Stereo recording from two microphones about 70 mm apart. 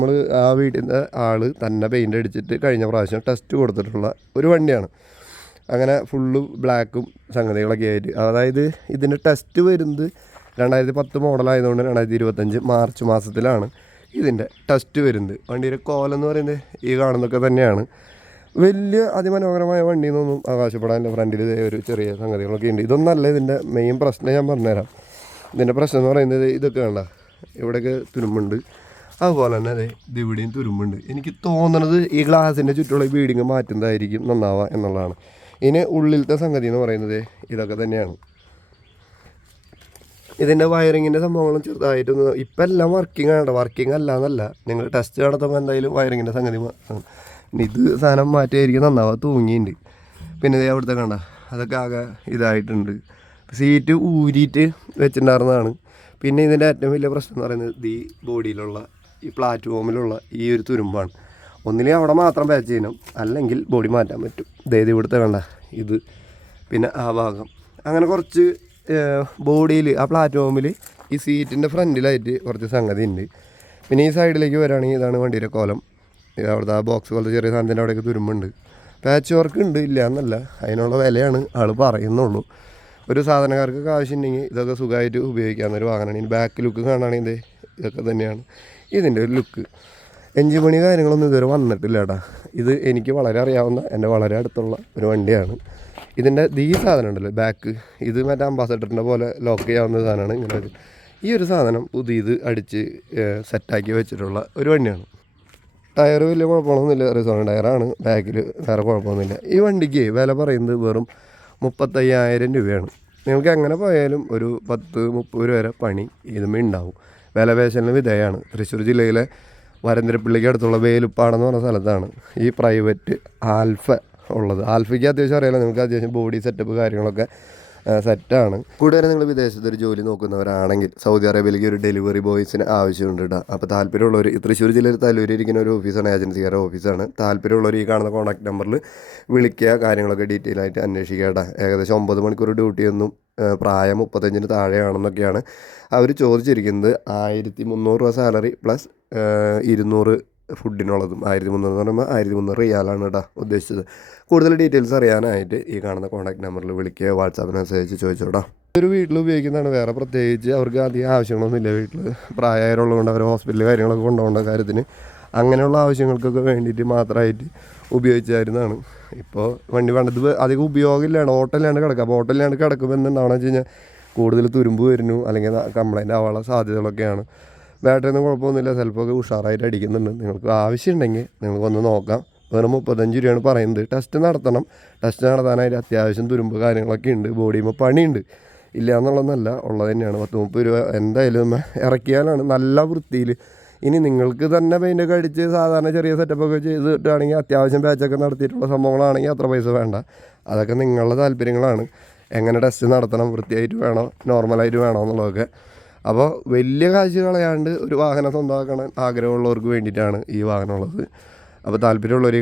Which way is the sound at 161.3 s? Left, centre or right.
Centre.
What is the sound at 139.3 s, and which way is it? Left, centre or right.
Speech, left.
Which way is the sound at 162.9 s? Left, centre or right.
Right.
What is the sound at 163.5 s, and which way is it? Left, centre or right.
Speech, centre.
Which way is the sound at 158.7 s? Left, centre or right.
Centre.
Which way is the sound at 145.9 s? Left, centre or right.
Left.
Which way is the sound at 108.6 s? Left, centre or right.
Centre.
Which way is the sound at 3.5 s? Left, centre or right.
Right.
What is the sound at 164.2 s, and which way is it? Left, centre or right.
Speech, right.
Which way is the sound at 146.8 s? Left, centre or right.
Left.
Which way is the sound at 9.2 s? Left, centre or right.
Right.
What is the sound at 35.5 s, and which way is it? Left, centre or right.
Speech, centre.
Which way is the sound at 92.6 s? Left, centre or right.
Right.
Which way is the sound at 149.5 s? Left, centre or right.
Left.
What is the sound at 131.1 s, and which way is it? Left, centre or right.
Speech, left.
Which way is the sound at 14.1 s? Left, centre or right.
Centre.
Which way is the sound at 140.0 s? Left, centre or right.
Left.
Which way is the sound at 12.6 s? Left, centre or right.
Right.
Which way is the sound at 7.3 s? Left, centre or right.
Right.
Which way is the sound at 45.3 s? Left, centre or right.
Centre.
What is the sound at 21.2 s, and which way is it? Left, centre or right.
Speech, right.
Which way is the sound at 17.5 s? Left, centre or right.
Right.